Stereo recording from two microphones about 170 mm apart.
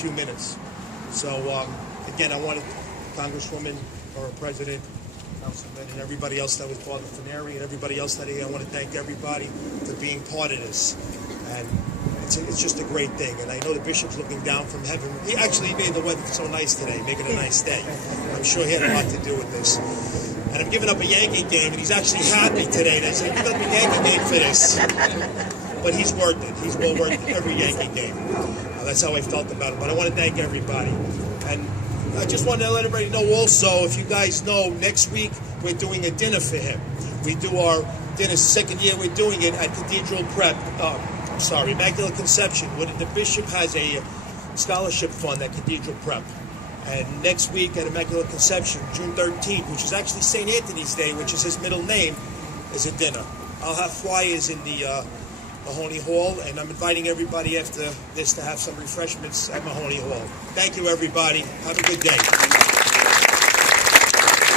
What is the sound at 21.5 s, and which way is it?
Speech, 20° left (ahead or behind).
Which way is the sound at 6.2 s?
20° left (ahead or behind).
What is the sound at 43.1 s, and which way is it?
Speech, 20° left (ahead or behind).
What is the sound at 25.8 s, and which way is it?
Speech, 20° left (ahead or behind).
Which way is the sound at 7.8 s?
20° left (ahead or behind).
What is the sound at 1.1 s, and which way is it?
Speech, 20° left (ahead or behind).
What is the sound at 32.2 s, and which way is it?
Speech, 20° left (ahead or behind).